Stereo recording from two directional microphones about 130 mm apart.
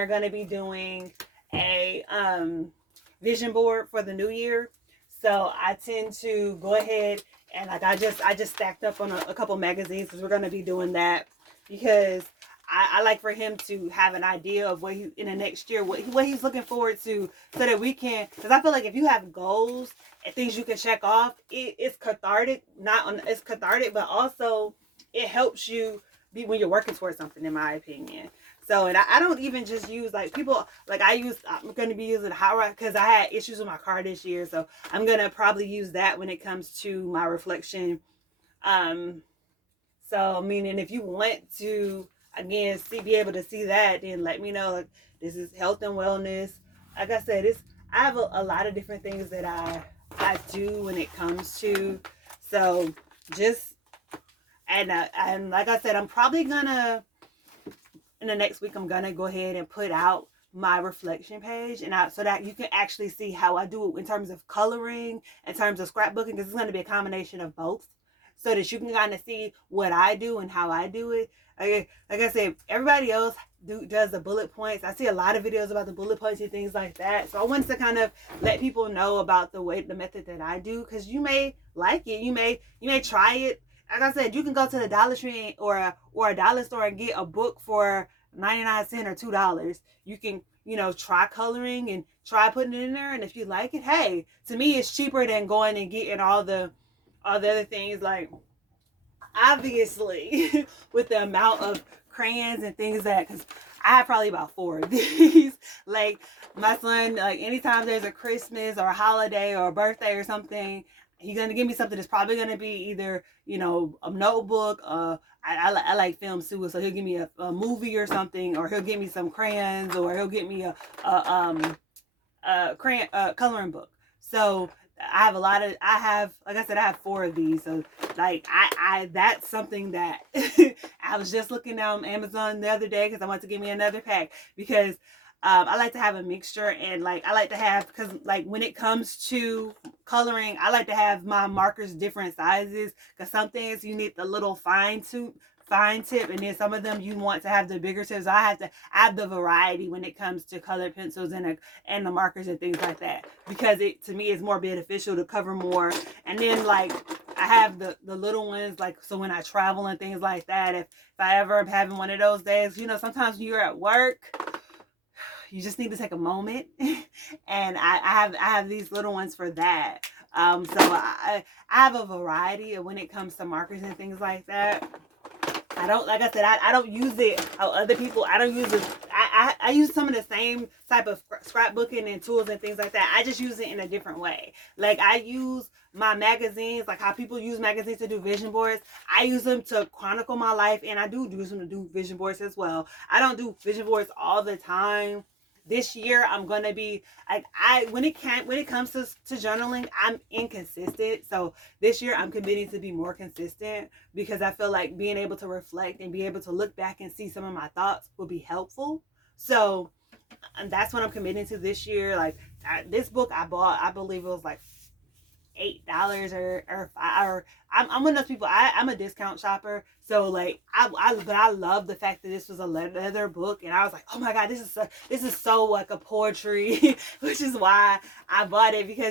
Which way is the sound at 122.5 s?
25° right (ahead or behind).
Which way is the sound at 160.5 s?
25° right (ahead or behind).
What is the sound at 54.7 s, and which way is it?
Speech, 25° right (ahead or behind).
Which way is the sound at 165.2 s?
30° right (ahead or behind).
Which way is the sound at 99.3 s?
25° right (ahead or behind).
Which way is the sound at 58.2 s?
30° right (ahead or behind).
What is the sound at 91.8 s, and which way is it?
Speech, 25° right (ahead or behind).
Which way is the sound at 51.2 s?
Centre (ahead or behind).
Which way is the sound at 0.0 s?
25° right (ahead or behind).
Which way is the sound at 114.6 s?
30° right (ahead or behind).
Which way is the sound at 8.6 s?
15° right (ahead or behind).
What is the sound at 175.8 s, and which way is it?
Speech, 25° right (ahead or behind).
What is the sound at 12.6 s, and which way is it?
Speech, 25° right (ahead or behind).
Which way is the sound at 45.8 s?
25° right (ahead or behind).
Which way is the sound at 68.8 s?
30° right (ahead or behind).